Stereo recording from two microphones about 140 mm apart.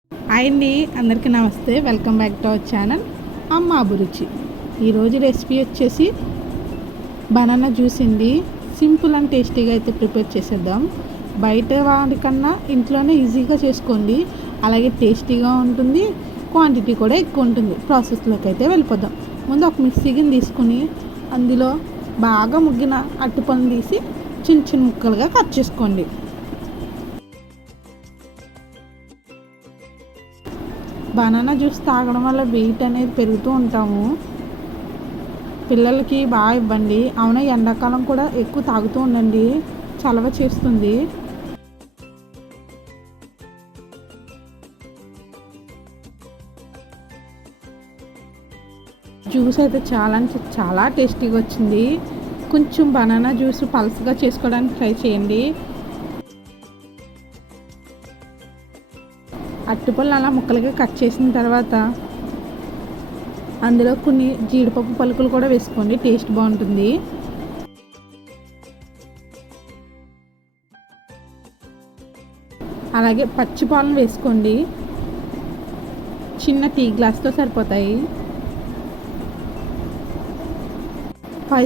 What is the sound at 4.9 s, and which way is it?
A woman's voice, 50° right (ahead or behind).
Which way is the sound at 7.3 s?
45° right (ahead or behind).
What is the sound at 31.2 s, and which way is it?
A woman's voice, 40° right (ahead or behind).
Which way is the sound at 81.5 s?
35° right (ahead or behind).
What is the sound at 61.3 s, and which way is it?
A woman's voice, 40° right (ahead or behind).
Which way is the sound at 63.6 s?
30° right (ahead or behind).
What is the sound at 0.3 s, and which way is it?
A woman's voice, 75° right (ahead or behind).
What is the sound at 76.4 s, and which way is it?
A woman's voice, 35° right (ahead or behind).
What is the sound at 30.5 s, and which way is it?
Music, centre (ahead or behind).